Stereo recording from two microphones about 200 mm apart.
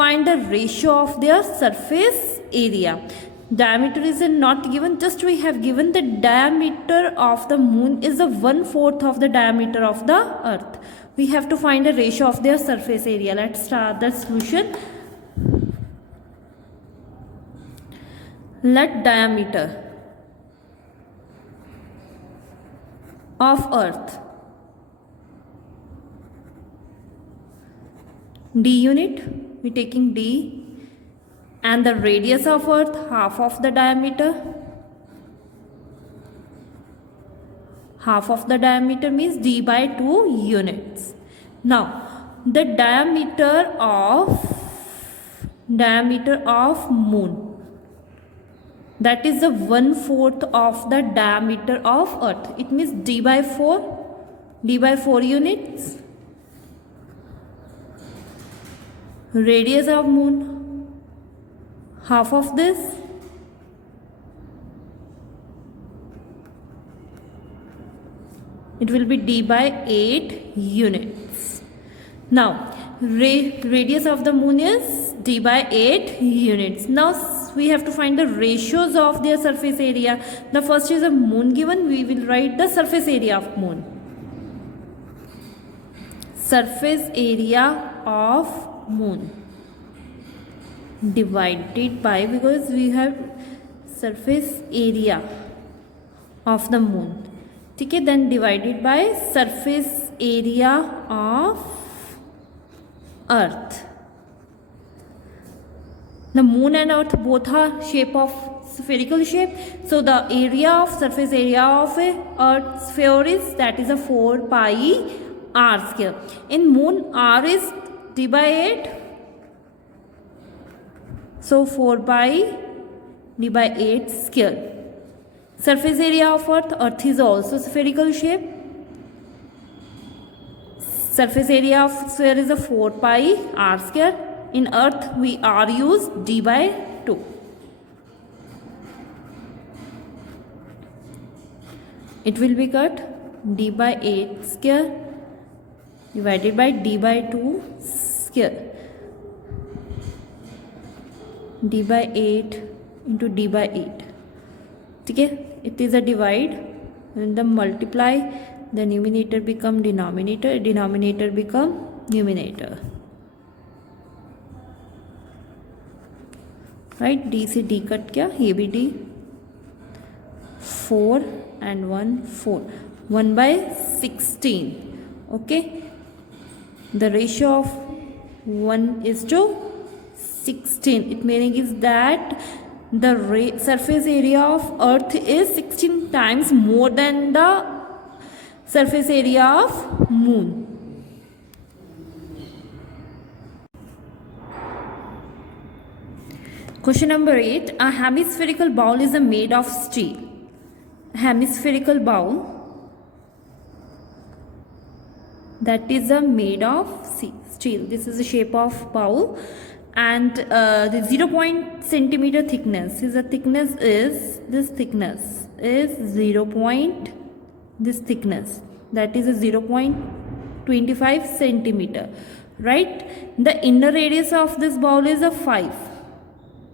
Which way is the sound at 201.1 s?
60° left (ahead or behind).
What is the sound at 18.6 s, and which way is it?
A woman's voice, 60° left (ahead or behind).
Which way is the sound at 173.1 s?
60° left (ahead or behind).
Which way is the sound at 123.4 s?
60° left (ahead or behind).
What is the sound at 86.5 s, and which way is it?
A woman's voice, 55° left (ahead or behind).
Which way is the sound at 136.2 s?
60° left (ahead or behind).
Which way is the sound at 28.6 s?
60° left (ahead or behind).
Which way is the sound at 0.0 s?
65° left (ahead or behind).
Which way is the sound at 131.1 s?
60° left (ahead or behind).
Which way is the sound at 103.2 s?
55° left (ahead or behind).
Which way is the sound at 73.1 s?
60° left (ahead or behind).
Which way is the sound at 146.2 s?
60° left (ahead or behind).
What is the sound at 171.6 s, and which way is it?
A woman's voice, 60° left (ahead or behind).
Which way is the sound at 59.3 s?
60° left (ahead or behind).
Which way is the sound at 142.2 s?
60° left (ahead or behind).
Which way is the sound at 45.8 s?
60° left (ahead or behind).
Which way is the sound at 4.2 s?
65° left (ahead or behind).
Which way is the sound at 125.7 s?
60° left (ahead or behind).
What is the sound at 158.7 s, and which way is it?
A woman's voice, 55° left (ahead or behind).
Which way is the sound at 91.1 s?
60° left (ahead or behind).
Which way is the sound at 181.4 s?
55° left (ahead or behind).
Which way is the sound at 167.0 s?
60° left (ahead or behind).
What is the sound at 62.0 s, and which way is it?
A woman's voice, 60° left (ahead or behind).